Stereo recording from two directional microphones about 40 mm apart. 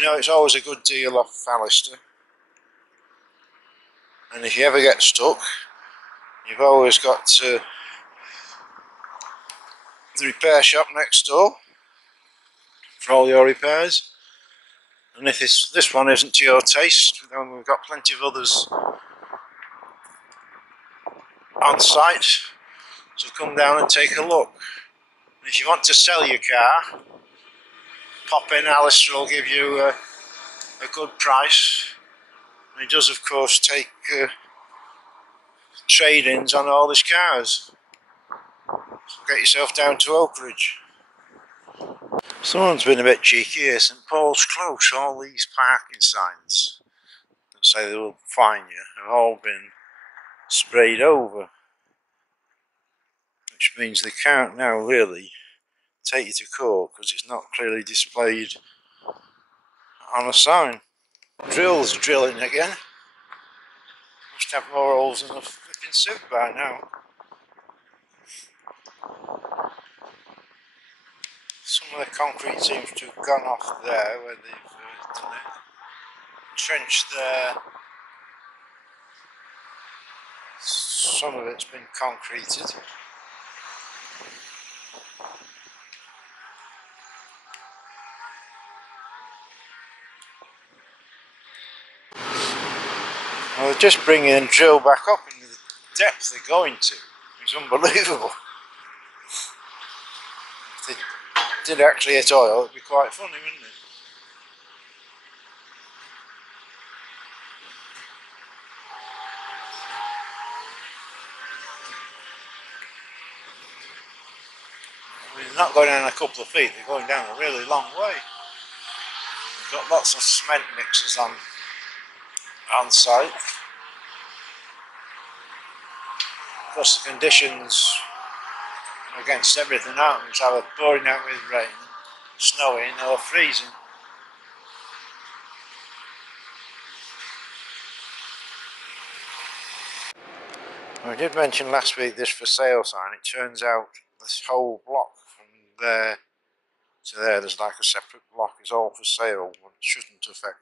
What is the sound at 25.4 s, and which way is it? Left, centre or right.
Speech, centre.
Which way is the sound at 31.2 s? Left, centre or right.
Centre.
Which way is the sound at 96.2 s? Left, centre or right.
Centre.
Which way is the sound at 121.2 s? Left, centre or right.
Centre.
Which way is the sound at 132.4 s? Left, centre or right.
Centre.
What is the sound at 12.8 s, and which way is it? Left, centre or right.
Speech, centre.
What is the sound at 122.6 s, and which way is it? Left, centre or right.
Speech, centre.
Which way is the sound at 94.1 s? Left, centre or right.
Centre.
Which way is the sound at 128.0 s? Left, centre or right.
Centre.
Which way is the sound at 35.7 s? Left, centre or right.
Centre.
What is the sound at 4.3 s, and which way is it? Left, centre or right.
Speech, centre.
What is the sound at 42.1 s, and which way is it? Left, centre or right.
Speech, centre.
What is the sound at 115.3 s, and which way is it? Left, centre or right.
A man's voice, centre.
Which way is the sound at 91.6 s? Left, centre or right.
Centre.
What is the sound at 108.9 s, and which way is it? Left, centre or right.
Vehicle, centre.